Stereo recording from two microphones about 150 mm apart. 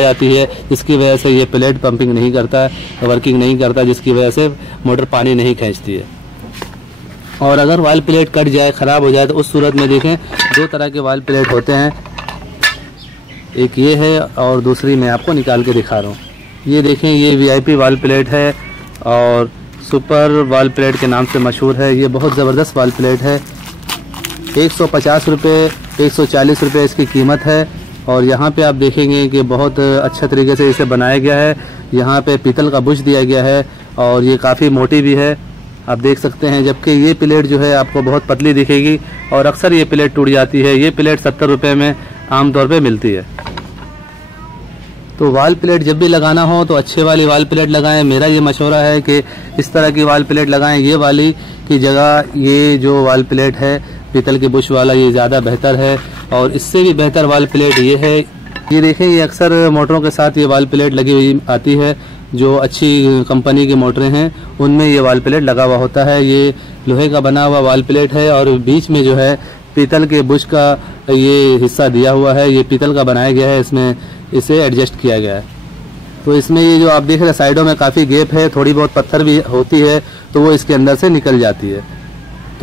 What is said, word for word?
जाती है, जिसकी वजह से ये प्लेट पंपिंग नहीं करता है, वर्किंग नहीं करता, जिसकी वजह से मोटर पानी नहीं खींचती है। और अगर वाल प्लेट कट जाए, ख़राब हो जाए, तो उस सूरत में देखें दो तरह के वाल प्लेट होते हैं, एक ये है और दूसरी मैं आपको निकाल के दिखा रहा हूँ। ये देखें, ये वीआईपी वाल प्लेट है और सुपर वाल प्लेट के नाम से मशहूर है। ये बहुत ज़बरदस्त वाल प्लेट है। एक सौ पचास रुपये एक सौ चालीस रुपये इसकी कीमत है। और यहाँ पे आप देखेंगे कि बहुत अच्छा तरीके से इसे बनाया गया है। यहाँ पे पीतल का बुश दिया गया है और ये काफ़ी मोटी भी है, आप देख सकते हैं। जबकि ये प्लेट जो है आपको बहुत पतली दिखेगी और अक्सर ये प्लेट टूट जाती है। ये प्लेट सत्तर रुपये में आमतौर पे मिलती है। तो वाल प्लेट जब भी लगाना हो तो अच्छे वाली वाल प्लेट लगाएं। मेरा ये मशवरा है कि इस तरह की वाल प्लेट लगाएं। ये वाली की जगह ये जो वाल प्लेट है पीतल के बुश वाला, ये ज़्यादा बेहतर है। और इससे भी बेहतर वाल प्लेट ये है। ये देखें, ये अक्सर मोटरों के साथ ये वाल प्लेट लगी हुई आती है। जो अच्छी कंपनी की मोटरें हैं उनमें ये वाल प्लेट लगा हुआ होता है। ये लोहे का बना हुआ वाल प्लेट है और बीच में जो है पीतल के बुश का ये हिस्सा दिया हुआ है। ये पीतल का बनाया गया है, इसमें इसे एडजस्ट किया गया है। तो इसमें ये जो आप देख रहे हैं साइडों में काफ़ी गैप है, थोड़ी बहुत पत्थर भी होती है तो वो इसके अंदर से निकल जाती है।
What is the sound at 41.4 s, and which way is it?
A man's voice, 10° left (ahead or behind).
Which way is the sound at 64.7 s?
20° left (ahead or behind).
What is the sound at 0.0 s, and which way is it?
Speech, 40° left (ahead or behind).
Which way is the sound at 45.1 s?
20° left (ahead or behind).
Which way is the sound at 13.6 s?
30° left (ahead or behind).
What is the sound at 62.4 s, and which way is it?
A man's voice, 35° left (ahead or behind).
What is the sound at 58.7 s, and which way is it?
A man's voice, 20° left (ahead or behind).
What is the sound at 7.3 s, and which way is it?
A man's voice, 35° left (ahead or behind).